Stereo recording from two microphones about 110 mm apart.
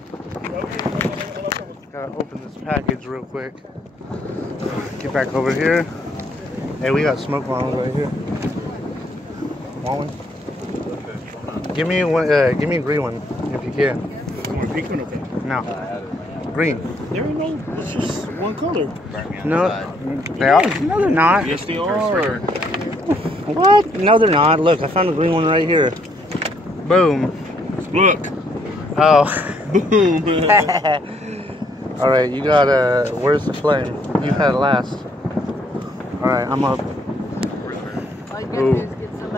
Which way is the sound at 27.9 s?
90° right.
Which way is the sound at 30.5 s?
30° right (ahead or behind).